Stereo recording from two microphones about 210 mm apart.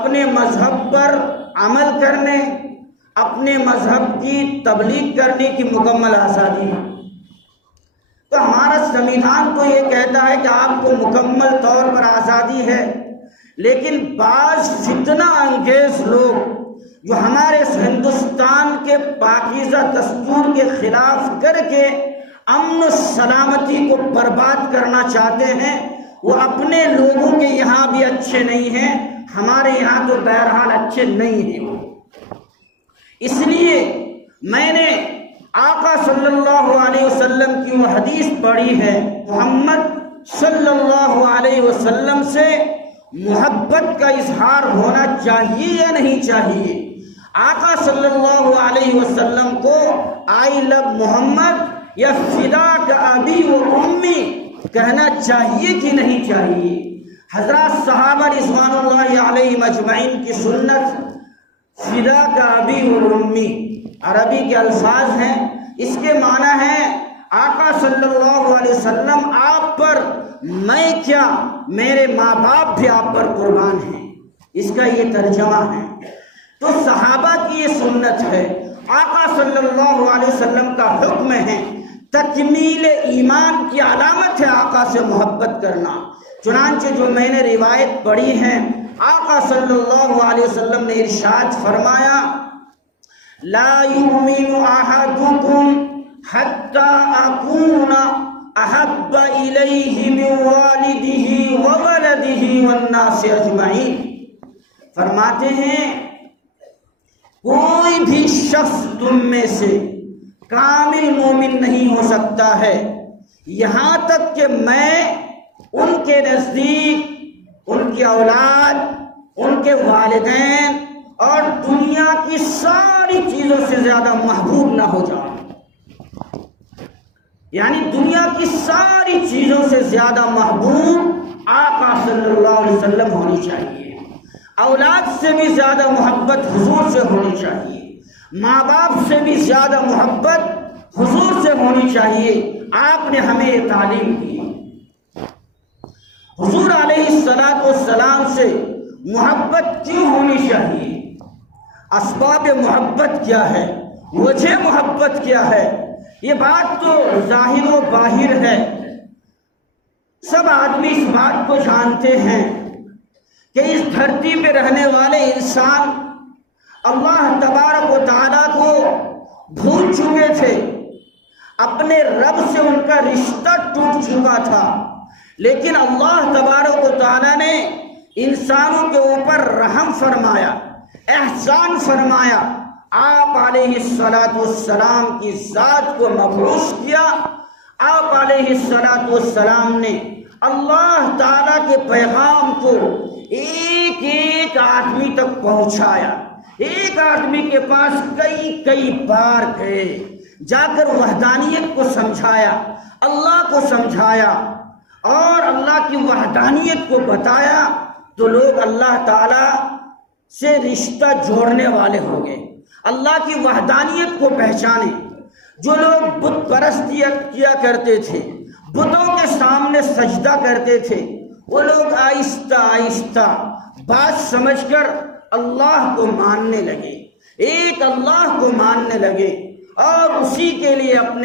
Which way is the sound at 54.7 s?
60° left (ahead or behind).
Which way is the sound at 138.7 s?
65° left (ahead or behind).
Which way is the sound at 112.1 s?
65° left (ahead or behind).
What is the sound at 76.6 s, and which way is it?
Speech, 65° left (ahead or behind).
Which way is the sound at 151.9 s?
60° left (ahead or behind).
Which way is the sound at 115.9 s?
60° left (ahead or behind).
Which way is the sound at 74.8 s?
60° left (ahead or behind).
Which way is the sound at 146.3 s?
60° left (ahead or behind).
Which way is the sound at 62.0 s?
55° left (ahead or behind).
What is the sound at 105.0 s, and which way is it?
Speech, 65° left (ahead or behind).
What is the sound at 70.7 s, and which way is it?
Speech, 60° left (ahead or behind).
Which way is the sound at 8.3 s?
65° left (ahead or behind).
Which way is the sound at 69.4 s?
65° left (ahead or behind).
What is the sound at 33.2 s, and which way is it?
A man's voice, 60° left (ahead or behind).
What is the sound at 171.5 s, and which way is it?
Speech, 60° left (ahead or behind).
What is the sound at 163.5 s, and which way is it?
Speech, 60° left (ahead or behind).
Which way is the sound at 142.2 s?
60° left (ahead or behind).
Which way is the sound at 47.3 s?
65° left (ahead or behind).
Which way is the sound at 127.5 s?
65° left (ahead or behind).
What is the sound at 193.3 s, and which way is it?
Singing, 65° left (ahead or behind).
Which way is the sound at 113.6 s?
60° left (ahead or behind).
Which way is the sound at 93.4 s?
60° left (ahead or behind).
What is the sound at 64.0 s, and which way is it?
A man's voice, 65° left (ahead or behind).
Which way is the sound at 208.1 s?
65° left (ahead or behind).